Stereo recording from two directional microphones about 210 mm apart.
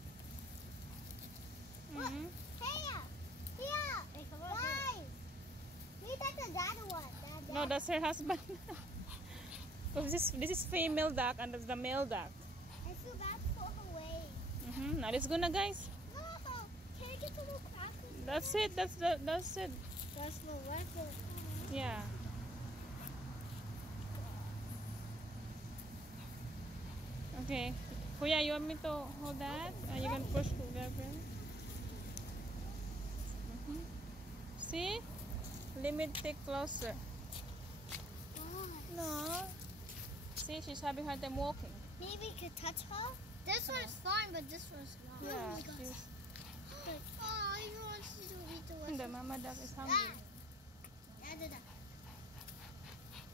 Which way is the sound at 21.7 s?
5° right (ahead or behind).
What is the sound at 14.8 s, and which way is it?
Speech, 5° right (ahead or behind).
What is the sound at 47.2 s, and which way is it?
Child singing, 55° right (ahead or behind).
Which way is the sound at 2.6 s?
20° left (ahead or behind).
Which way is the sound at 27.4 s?
5° right (ahead or behind).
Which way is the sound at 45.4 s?
5° right (ahead or behind).